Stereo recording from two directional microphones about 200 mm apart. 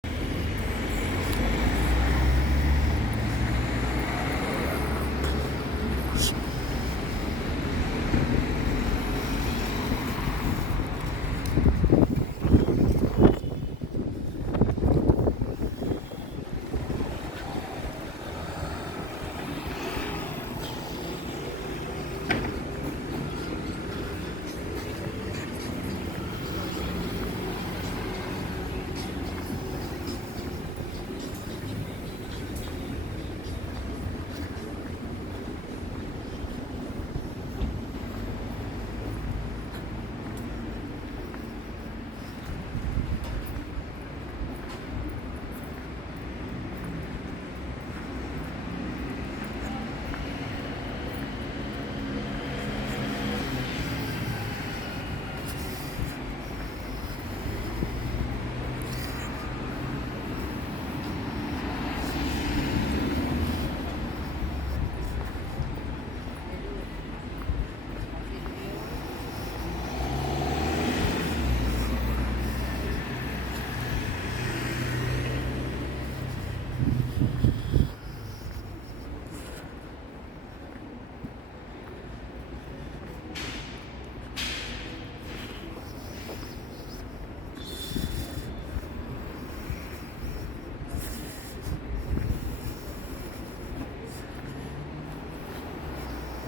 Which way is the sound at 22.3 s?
40° left (ahead or behind).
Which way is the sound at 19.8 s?
5° left (ahead or behind).